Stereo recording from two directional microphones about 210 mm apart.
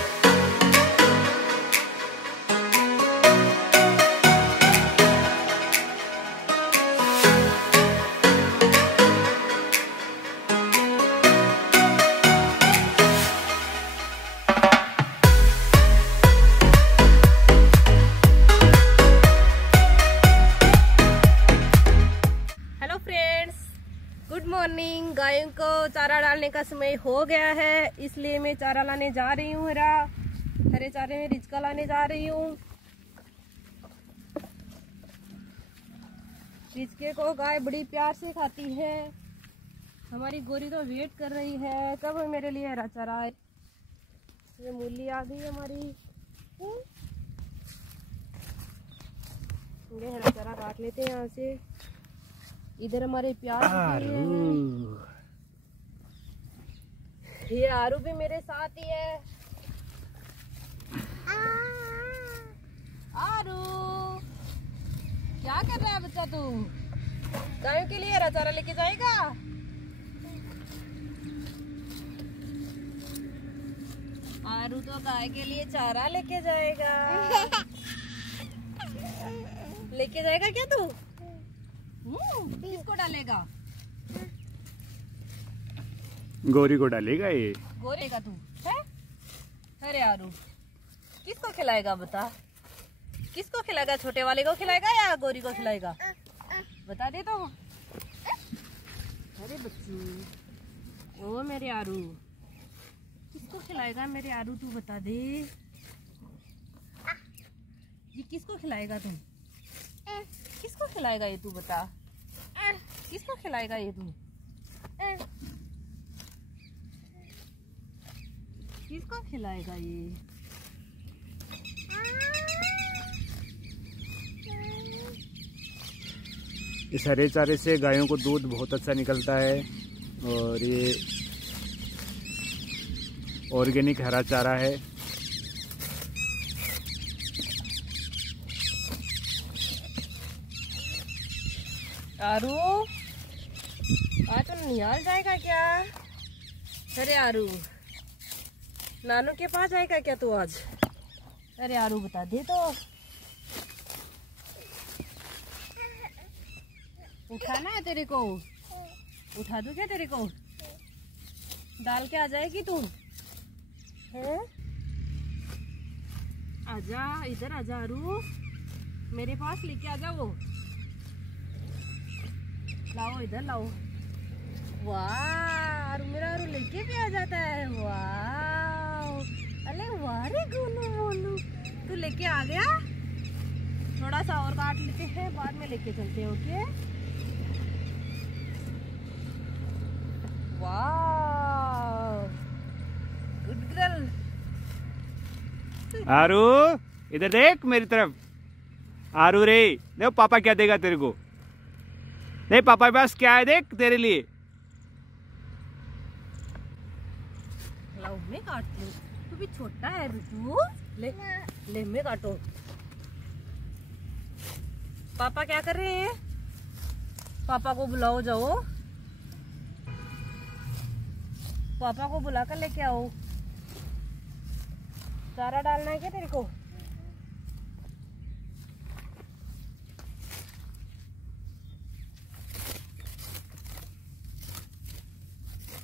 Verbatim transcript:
Morning. गायों को चारा डालने का समय हो गया है, इसलिए मैं चारा लाने जा रही हूँ। हरा हरे चारे में रिचका लाने जा रही हूँ। रिचके को गाय बड़ी प्यार से खाती है। हमारी गोरी तो वेट कर रही है कब मेरे लिए हरा चारा आए। ये मूली आ गई हमारी। हरा चारा काट लेते हैं यहाँ से। इधर हमारे प्याज हैं। ये आरू भी मेरे साथ ही है। आरू क्या कर रहा है बच्चा तू? गायों के लिए हरा चारा लेके जाएगा? आरू तो गाय के लिए चारा लेके जाएगा। लेके जाएगा क्या तू? किसको डालेगा? गोरी को डालेगा। ये गोरी का तू है? अरे आरू किसको खिलाएगा बता? किसको खिलाएगा? छोटे वाले को खिलाएगा या गोरी को खिलाएगा? बता दे तो। अरे बच्चू ओ मेरे आरू किसको खिलाएगा मेरे आरू? तू बता दे। ये किसको खिलाएगा तू? किसको खिलाएगा ये तू बता? किसको खिलाएगा ये तू? किसको खिलाएगा ये? इस हरे चारे से गायों को दूध बहुत अच्छा निकलता है और ये ऑर्गेनिक हरा चारा है। आरू आज तो निहाल जाएगा क्या? अरे आरू नानू के पास जाएगा क्या तू आज? अरे आरू बता दे तो। उठाना है तेरे को? उठा दूं क्या तेरे को? डाल के आ जाएगी तू? है आजा इधर आजा आरू मेरे पास लेके आजा। वो लाओ इधर लाओ। वाह मेरा आरू लेके भी आ जाता है। वाह अरे वाह रे गोलू बोलू तू लेके आ गया। थोड़ा सा और काट लेते हैं, बाद में लेके चलते हैं। ओके वाह गुड गर्ल। आरू इधर देख मेरी तरफ। आरू रे देखो पापा क्या देगा तेरे को। नहीं पापा के पास क्या है देख तेरे लिए। लाओ मैं काटती हूँ। तू भी छोटा है बिट्टू। ले ले मैं काटो। पापा क्या कर रहे हैं? पापा को बुलाओ जाओ। पापा को बुलाकर लेके आओ। चारा डालना है क्या तेरे को?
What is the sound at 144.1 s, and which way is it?
Speech, 50° left (ahead or behind).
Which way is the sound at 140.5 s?
45° left (ahead or behind).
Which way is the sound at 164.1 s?
15° left (ahead or behind).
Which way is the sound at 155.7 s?
50° right (ahead or behind).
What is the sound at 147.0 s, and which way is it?
Speech, 60° left (ahead or behind).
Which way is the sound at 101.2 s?
10° left (ahead or behind).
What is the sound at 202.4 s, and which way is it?
Speech, centre (ahead or behind).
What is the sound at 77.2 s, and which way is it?
Speech, centre (ahead or behind).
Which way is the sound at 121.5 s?
35° right (ahead or behind).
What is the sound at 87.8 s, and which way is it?
Speech, 30° left (ahead or behind).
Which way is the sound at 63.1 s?
20° left (ahead or behind).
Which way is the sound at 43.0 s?
25° left (ahead or behind).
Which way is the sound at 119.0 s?
5° left (ahead or behind).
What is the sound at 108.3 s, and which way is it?
Speech, 45° left (ahead or behind).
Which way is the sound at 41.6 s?
25° right (ahead or behind).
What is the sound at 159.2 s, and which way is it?
Speech, 30° left (ahead or behind).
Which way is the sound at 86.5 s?
10° right (ahead or behind).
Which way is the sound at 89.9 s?
40° left (ahead or behind).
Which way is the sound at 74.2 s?
25° left (ahead or behind).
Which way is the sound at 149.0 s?
55° left (ahead or behind).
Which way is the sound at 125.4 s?
10° right (ahead or behind).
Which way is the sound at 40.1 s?
55° right (ahead or behind).